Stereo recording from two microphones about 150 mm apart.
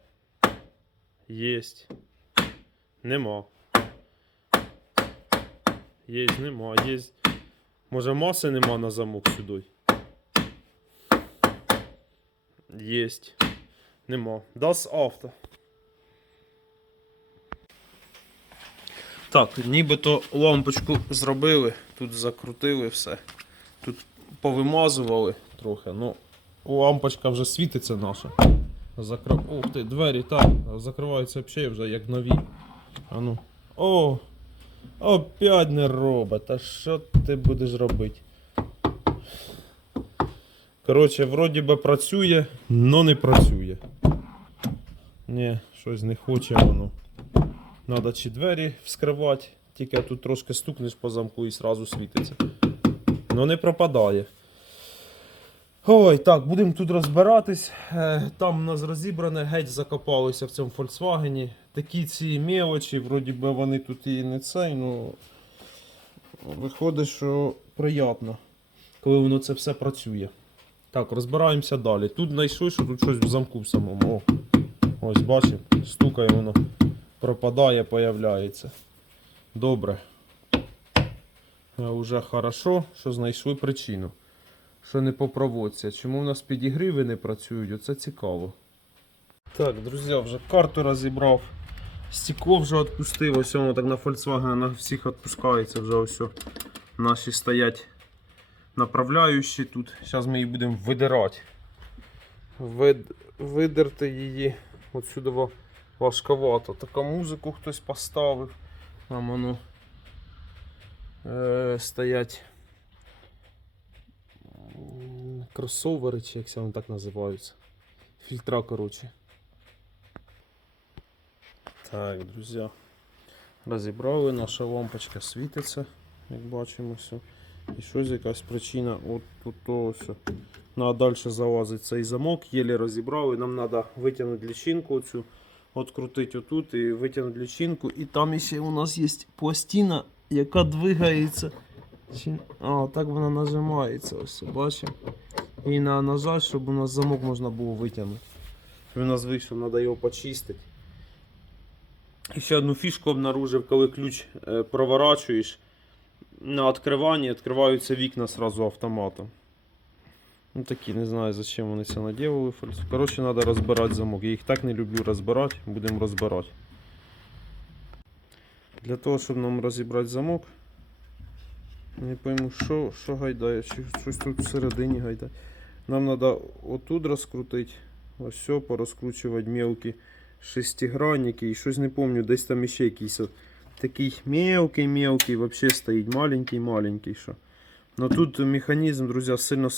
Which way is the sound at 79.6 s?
45° right (ahead or behind).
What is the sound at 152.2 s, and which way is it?
Speech, 15° left (ahead or behind).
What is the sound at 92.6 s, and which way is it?
Speech, 25° left (ahead or behind).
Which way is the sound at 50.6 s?
35° right (ahead or behind).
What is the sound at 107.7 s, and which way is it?
Speech, 20° left (ahead or behind).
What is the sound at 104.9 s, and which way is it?
Speech, 15° left (ahead or behind).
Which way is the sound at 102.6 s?
Centre (ahead or behind).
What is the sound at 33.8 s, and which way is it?
Speech, 45° right (ahead or behind).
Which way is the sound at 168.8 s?
15° left (ahead or behind).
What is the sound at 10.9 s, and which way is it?
Chopping, 40° right (ahead or behind).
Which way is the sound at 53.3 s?
40° right (ahead or behind).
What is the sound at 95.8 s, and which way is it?
Speech, 35° left (ahead or behind).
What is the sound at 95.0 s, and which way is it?
Speech, 40° left (ahead or behind).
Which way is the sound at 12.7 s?
25° right (ahead or behind).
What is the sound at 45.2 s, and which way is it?
Speech, 55° right (ahead or behind).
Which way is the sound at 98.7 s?
20° left (ahead or behind).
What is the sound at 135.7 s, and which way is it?
Speech, 35° left (ahead or behind).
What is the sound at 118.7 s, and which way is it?
Speech, 25° right (ahead or behind).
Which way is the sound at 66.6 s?
35° right (ahead or behind).